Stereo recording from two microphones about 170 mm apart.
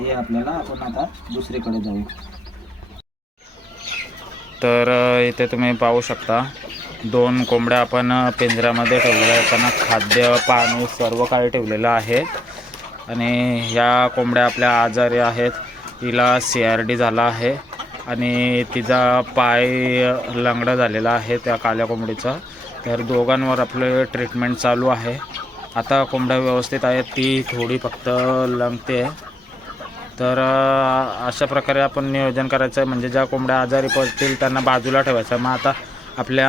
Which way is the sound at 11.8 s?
10° right (ahead or behind).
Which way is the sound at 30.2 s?
Centre (ahead or behind).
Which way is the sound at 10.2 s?
Centre (ahead or behind).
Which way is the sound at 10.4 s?
15° right (ahead or behind).